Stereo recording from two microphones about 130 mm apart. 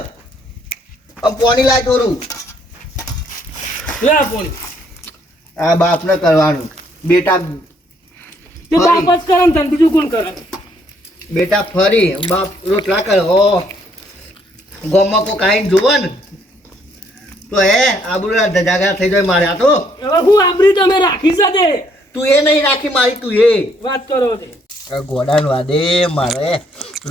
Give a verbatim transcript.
अब पानी लाय થોડું લે પાણી આ બાપને કરવાનું બેટા તે બાપ જ કરે ને તને બીજું કોણ કરે બેટા ફરી બાપ રોટલા કરે ઓ ગોમમાં કો કાઈ જોવે ને તો હે આબરૂના ધજાગા થઈ જાય મારે આ તો હવે હું આબરી તમે રાખી છે તું એ નહીં રાખી મારી તું એ વાત કરો છે ગોડાન વાદે મારે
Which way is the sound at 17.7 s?
5° left (ahead or behind).